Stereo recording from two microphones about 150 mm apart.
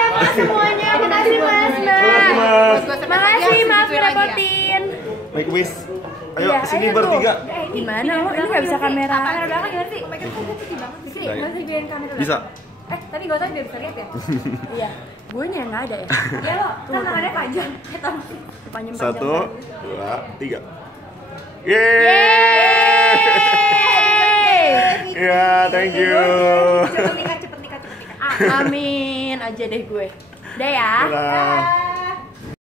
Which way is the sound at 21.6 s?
5° left (ahead or behind).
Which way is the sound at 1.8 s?
Centre (ahead or behind).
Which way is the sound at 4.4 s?
15° left (ahead or behind).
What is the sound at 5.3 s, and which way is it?
A woman's voice, 20° left (ahead or behind).